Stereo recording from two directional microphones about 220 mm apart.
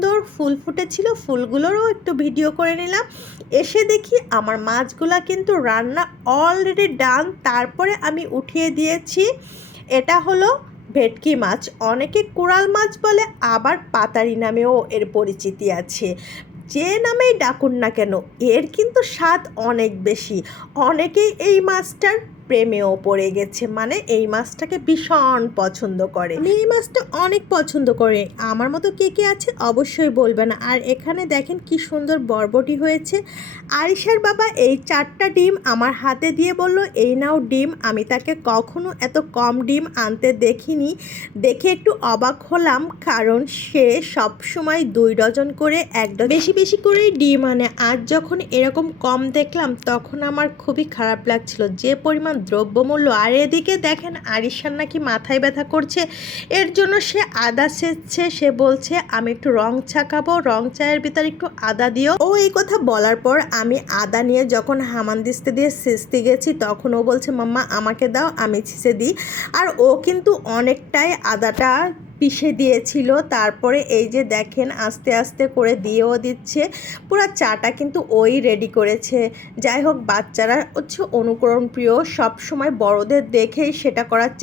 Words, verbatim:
ফুল ফুটেছিল, ফুলগুলোরও একটু ভিডিও করে নিলাম। এসে দেখি আমার মাছগুলা কিন্তু রান্না অলরেডি ডান। তারপরে আমি উঠিয়ে দিয়েছি, এটা হলো ভেটকি মাছ, অনেকে কোরাল মাছ বলে, আবার পাতারি নামেও এর পরিচিতি আছে। যে নামেই ডাকুন না কেন, এর কিন্তু স্বাদ অনেক বেশি। অনেকেই এই মাছটার প্রেমেও পড়ে গেছে, মানে এই মাছটাকে ভীষণ পছন্দ করে। আমি এই মাছটা অনেক পছন্দ করি, আমার মতো কে কে আছে অবশ্যই বলবেন। আর এখানে দেখেন কি সুন্দর বরবটি হয়েছে। আরিশার বাবা এই চারটা ডিম আমার হাতে দিয়ে বলল, এই নাও ডিম। আমি তাকে কখনো এত কম ডিম আনতে দেখিনি, দেখে একটু অবাক হলাম, কারণ সে সব সময় দুই ডজন করে এক ডজন বেশি বেশি করেই ডিম আনে। আজ যখন এরকম কম দেখলাম তখন আমার খুবই খারাপ লাগছিল, যে পরিমাণ দ্রব্যমূল্য। আর এদিকে দেখেন আরিশার নাকি মাথায় ব্যথা করছে, এর জন্য সে আদা সেচছে। সে বলছে আমি একটু রং চা খাবো, রং চায়ের ভিতরে একটু আদা দিও। ও এই কথা বলার পর আমি আদা নিয়ে যখন হামানদিস্তে দিয়ে ছেঁচতে গেছি, তখন ও বলছে মাম্মা আমাকে দাও, আমি ছেঁচে দিই। আর ও কিন্তু অনেকটাই আদাটা পিষে দিয়েছিল। তারপরে এই যে দেখেন আস্তে আস্তে করে দিয়েও দিচ্ছে, পুরো চাটা কিন্তু ওই রেডি করেছে। যাই হোক, বাচ্চারা হচ্ছে অনুকরণ প্রিয়, সব সময় বড়দের দেখেই সেটা করার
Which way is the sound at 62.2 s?
15° left (ahead or behind).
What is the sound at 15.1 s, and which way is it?
Speech, 20° right (ahead or behind).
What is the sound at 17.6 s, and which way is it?
A woman's voice, 15° right (ahead or behind).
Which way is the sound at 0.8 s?
20° right (ahead or behind).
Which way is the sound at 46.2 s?
20° left (ahead or behind).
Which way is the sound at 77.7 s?
10° right (ahead or behind).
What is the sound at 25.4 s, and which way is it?
A woman's voice, 15° right (ahead or behind).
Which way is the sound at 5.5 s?
Centre (ahead or behind).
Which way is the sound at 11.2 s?
15° right (ahead or behind).